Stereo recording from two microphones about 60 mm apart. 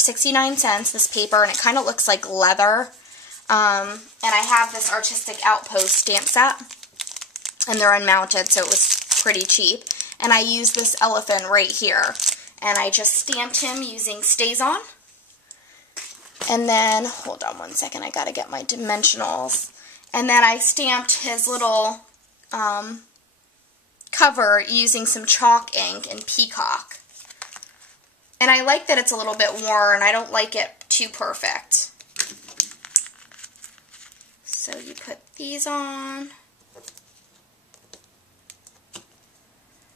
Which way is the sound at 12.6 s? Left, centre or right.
Left.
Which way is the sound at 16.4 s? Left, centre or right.
Left.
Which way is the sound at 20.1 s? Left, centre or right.
Left.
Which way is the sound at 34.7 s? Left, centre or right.
Centre.